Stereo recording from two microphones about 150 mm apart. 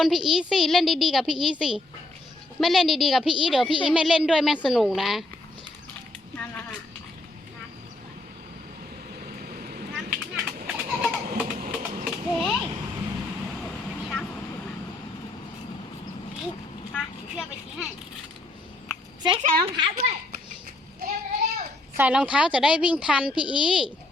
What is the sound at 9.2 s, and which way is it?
Vehicle, 75° right (ahead or behind).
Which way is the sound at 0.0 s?
5° right (ahead or behind).